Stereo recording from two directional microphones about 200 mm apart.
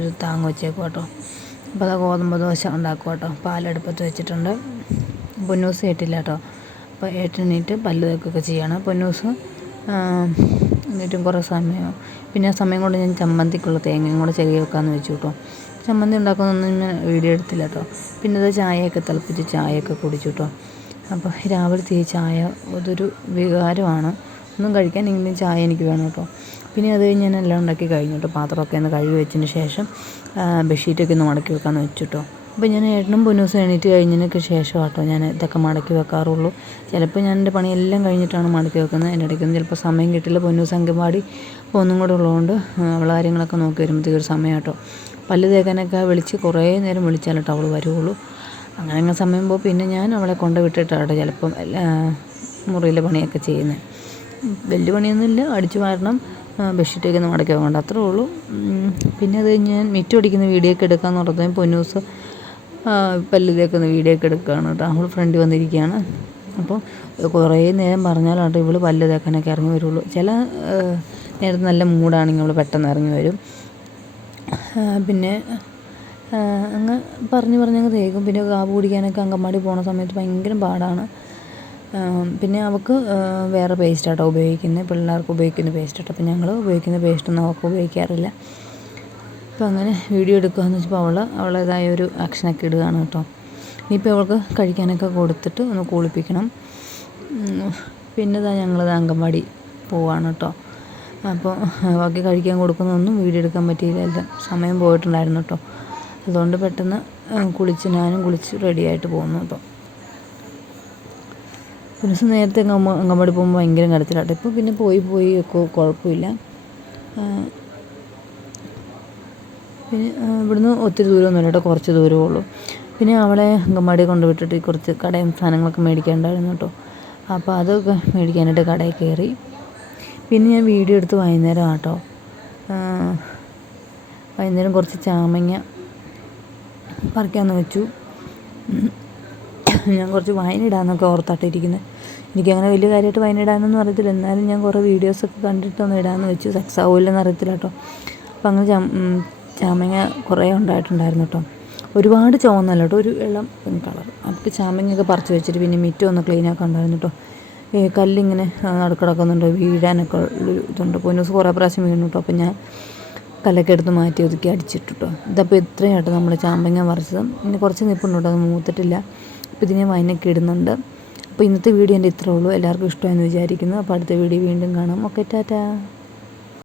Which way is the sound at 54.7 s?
10° left (ahead or behind).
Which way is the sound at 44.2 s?
5° left (ahead or behind).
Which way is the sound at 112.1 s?
15° left (ahead or behind).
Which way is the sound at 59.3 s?
15° left (ahead or behind).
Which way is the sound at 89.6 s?
5° left (ahead or behind).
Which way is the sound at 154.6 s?
30° left (ahead or behind).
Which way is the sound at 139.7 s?
10° left (ahead or behind).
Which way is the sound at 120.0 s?
15° left (ahead or behind).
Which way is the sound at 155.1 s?
15° left (ahead or behind).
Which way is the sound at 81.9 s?
10° left (ahead or behind).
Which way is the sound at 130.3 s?
10° left (ahead or behind).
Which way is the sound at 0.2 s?
10° left (ahead or behind).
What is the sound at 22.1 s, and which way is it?
Speech, 10° left (ahead or behind).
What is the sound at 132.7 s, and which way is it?
Speech, 15° left (ahead or behind).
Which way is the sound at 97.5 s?
5° left (ahead or behind).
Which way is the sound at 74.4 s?
10° left (ahead or behind).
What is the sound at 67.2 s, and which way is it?
Speech, 10° left (ahead or behind).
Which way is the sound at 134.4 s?
15° left (ahead or behind).